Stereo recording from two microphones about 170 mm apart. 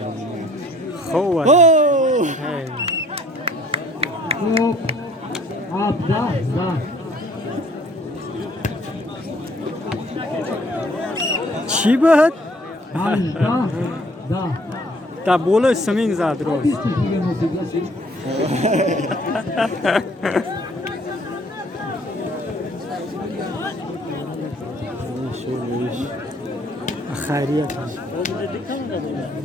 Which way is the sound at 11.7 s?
5° right (ahead or behind).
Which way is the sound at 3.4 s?
35° right (ahead or behind).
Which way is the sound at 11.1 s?
25° right (ahead or behind).